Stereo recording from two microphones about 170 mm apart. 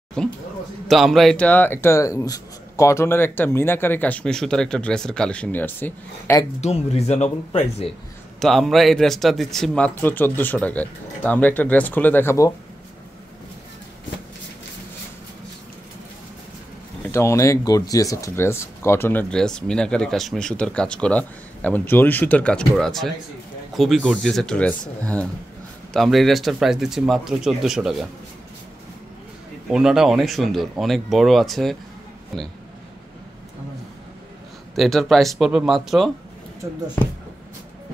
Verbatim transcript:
তো আমরা এটা একটা কটনের একটা মিনাকারি কাশ্মীর সুতার একটা ড্রেসের কালেকশন নিয়ে আসছি একদম রিজনেবল প্রাইসে। তো আমরা এই ড্রেসটা দিচ্ছি মাত্র চোদ্দোশো টাকায়। তো আমরা একটা ড্রেস খুলে দেখাবো, এটা অনেক গর্জিয়াস একটা ড্রেস, কটনের ড্রেস, মিনাকারি কাশ্মীর সুতার কাজ করা এবং জরি সুতার কাজ করা আছে, খুবই গর্জিয়াস একটা ড্রেস। হ্যাঁ, তো আমরা এই ড্রেসটার প্রাইস দিচ্ছি মাত্র চোদ্দোশো টাকা। ওড়নাটা অনেক সুন্দর, অনেক বড় আছে, তো এটার প্রাইস পড়বে মাত্র চোদ্দোশো।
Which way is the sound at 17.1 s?
15° left (ahead or behind).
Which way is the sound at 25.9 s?
Centre (ahead or behind).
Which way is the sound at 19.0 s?
10° left (ahead or behind).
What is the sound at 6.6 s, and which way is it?
Speech, 40° left (ahead or behind).